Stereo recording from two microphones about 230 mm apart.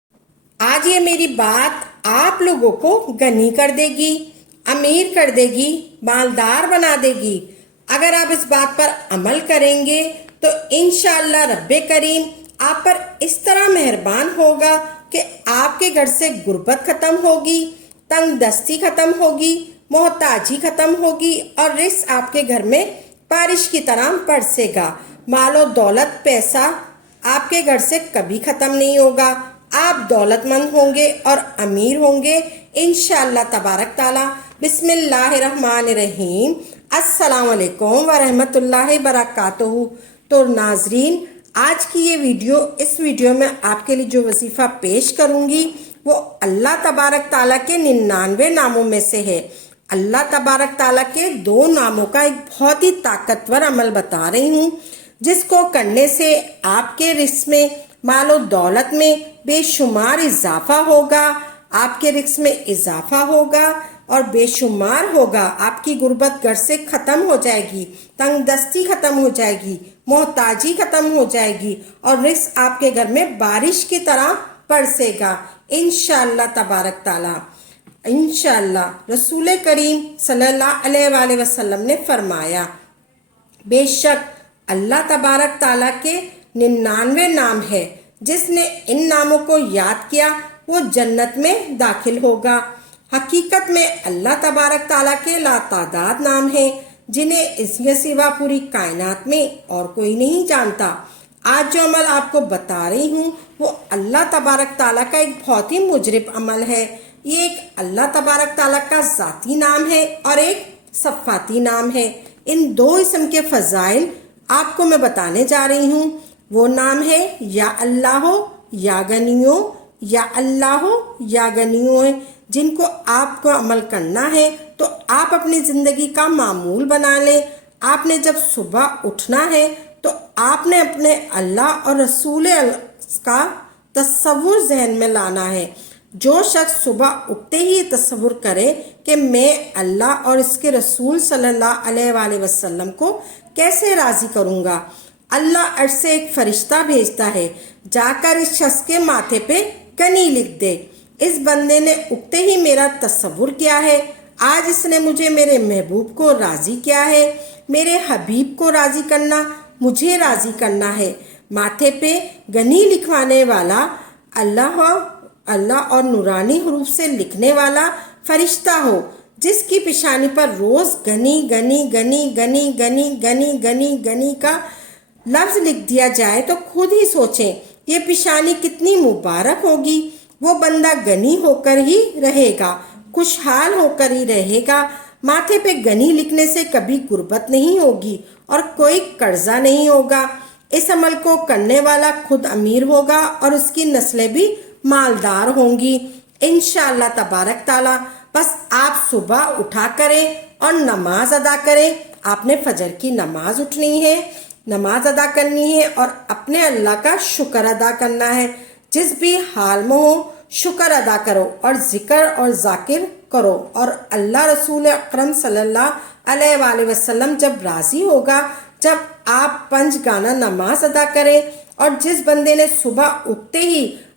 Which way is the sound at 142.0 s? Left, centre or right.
Left.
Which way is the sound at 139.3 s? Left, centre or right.
Left.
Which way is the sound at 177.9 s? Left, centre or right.
Left.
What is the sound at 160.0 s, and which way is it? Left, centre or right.
Speech, left.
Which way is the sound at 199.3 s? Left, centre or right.
Left.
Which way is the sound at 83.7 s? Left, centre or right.
Left.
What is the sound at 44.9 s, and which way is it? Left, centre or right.
A woman's voice, left.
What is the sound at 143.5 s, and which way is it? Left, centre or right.
A woman's voice, left.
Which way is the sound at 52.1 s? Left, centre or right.
Left.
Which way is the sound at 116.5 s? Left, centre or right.
Left.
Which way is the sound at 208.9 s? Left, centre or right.
Left.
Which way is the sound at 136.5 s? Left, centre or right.
Left.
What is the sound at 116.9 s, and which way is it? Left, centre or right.
A woman's voice, left.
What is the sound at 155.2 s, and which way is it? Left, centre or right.
A man's voice, left.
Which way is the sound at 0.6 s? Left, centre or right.
Left.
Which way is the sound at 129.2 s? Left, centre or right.
Left.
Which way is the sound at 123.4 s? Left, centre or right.
Left.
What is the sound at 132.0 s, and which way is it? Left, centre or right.
A woman's voice, left.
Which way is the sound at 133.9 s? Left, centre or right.
Left.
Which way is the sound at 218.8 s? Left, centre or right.
Left.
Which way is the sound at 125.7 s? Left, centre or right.
Left.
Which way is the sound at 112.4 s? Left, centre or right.
Left.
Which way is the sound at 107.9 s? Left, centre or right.
Left.